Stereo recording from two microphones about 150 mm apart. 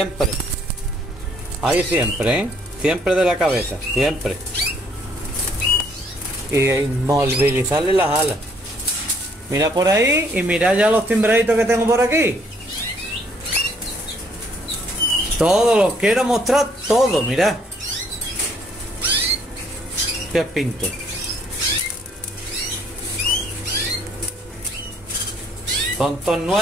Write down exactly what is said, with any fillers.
Siempre. Ahí siempre, ¿eh? Siempre de la cabeza, siempre. Y inmovilizarle las alas. Mira por ahí y mira ya los timbraditos que tengo por aquí. Todos los quiero mostrar, todo, mirad. Qué pinto. Son todos nuevos.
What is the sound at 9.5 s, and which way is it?
Speech, 20° right (ahead or behind).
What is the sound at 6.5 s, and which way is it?
Speech, 20° right (ahead or behind).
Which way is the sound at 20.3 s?
Centre (ahead or behind).